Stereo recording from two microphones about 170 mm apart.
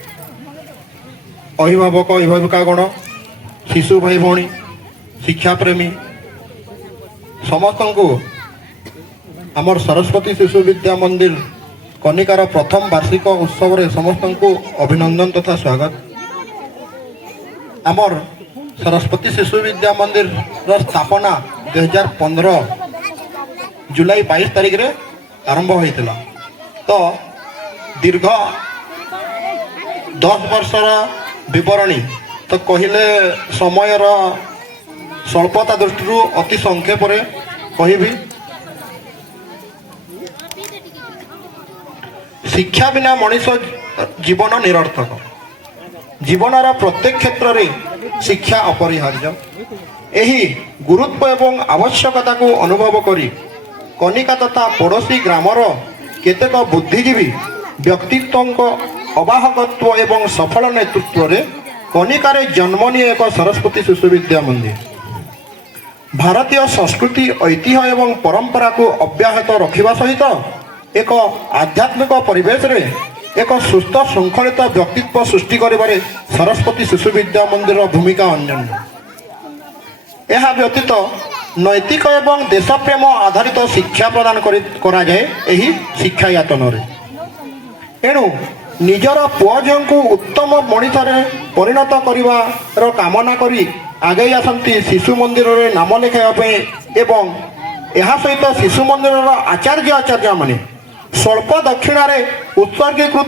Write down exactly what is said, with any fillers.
अभिभावक अभिभाविकागण शिशु भाई भौणी शिक्षा प्रेमी समस्त को आमर सरस्वती शिशु विद्या मंदिर कनिकार प्रथम वार्षिक उत्सव रे समस्त को अभिनंदन तथा स्वागत। आमर सरस्वती शिशु विद्या मंदिर स्थापना दुई हजार पंद्रह जुलाई बाईस तारिख रे आरंभ होइतिला। तो दीर्घ दस वर्षर विवरणी तो कहले समयर स्वल्पता दृष्टि अति संक्षेप कहबी। शिक्षा बिना मनीष जीवन निरर्थक। जीवनर प्रत्येक क्षेत्र में शिक्षा अपरिहार्य। यही गुरुत्व एवं आवश्यकता को अनुभव करी कनिका तथा पड़ोशी ग्रामर केतेक बुद्धिजीवी व्यक्तित्व अवाहकत्व एवं सफल नेतृत्व रे कनिकारे जन्म निये एक सरस्वती शिशु विद्या मंदिर भारतीय संस्कृति ऐतिह्य एवं परंपरा को अव्याहत रखिबा सहित एक आध्यात्मिक परिवेश रे एक सुस्थ श्रृंखलित व्यक्तित्व सृष्टि करिबारे सरस्वती शिशु विद्या मंदिर भूमिका अन्यन्य। यह व्यतीत नैतिक एवं देशप्रेम आधारित शिक्षा प्रदान करा जाए एही शिक्षा यातन रे। एणु निजर पुआ झियो को उत्तम मनीष परिणत करिवार कामना करी आगे आसती शिशु मंदिर रे नाम लेखाइबा एवं यह सहित शिशु मंदिर आचार्य आचार्य माने स्वल्प दक्षिण उत्सर्गीकृत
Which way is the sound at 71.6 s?
40° right (ahead or behind).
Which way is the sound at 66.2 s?
40° right (ahead or behind).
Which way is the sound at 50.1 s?
40° right (ahead or behind).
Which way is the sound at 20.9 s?
35° right (ahead or behind).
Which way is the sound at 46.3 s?
40° right (ahead or behind).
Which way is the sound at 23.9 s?
35° right (ahead or behind).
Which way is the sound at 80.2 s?
40° right (ahead or behind).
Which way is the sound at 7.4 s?
35° right (ahead or behind).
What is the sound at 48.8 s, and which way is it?
Speech, 20° right (ahead or behind).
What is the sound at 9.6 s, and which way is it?
Speech, 35° right (ahead or behind).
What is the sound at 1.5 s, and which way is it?
Speech, 40° right (ahead or behind).